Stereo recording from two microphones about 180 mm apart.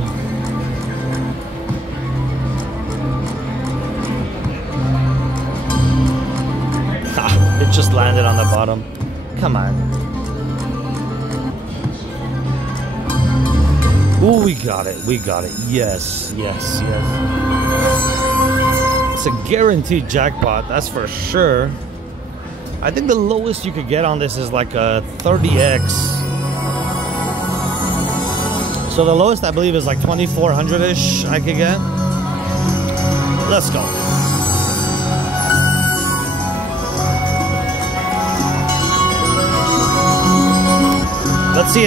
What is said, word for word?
It just landed on the bottom. Come on. Oh, we got it. We got it. Yes, yes, yes. It's a guaranteed jackpot, that's for sure. I think the lowest you could get on this is like a thirty X. So the lowest I believe is like twenty-four hundred-ish I could get. Let's go. Let's see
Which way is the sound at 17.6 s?
10° right (ahead or behind).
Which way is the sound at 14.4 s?
35° right (ahead or behind).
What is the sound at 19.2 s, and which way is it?
Speech, 45° right (ahead or behind).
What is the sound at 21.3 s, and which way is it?
Speech, 55° right (ahead or behind).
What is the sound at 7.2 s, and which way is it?
Music, 40° right (ahead or behind).